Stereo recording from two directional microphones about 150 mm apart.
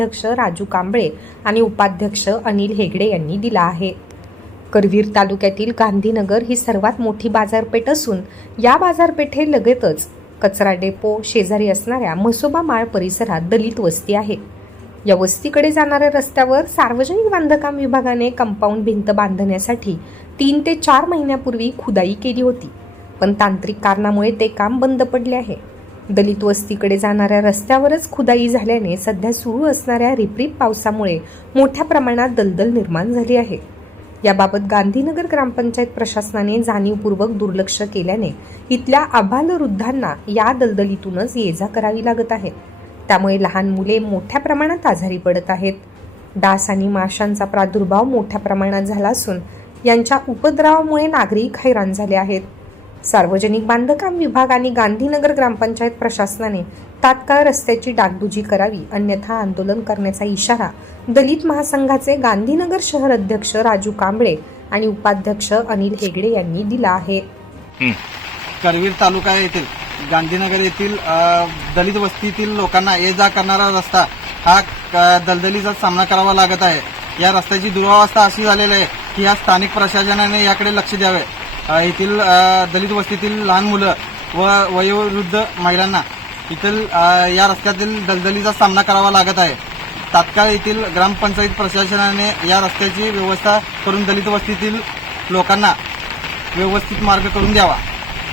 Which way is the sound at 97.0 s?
15° right (ahead or behind).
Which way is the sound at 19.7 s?
10° left (ahead or behind).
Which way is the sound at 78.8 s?
15° right (ahead or behind).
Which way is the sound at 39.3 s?
10° left (ahead or behind).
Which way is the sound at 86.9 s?
15° right (ahead or behind).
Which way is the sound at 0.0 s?
10° left (ahead or behind).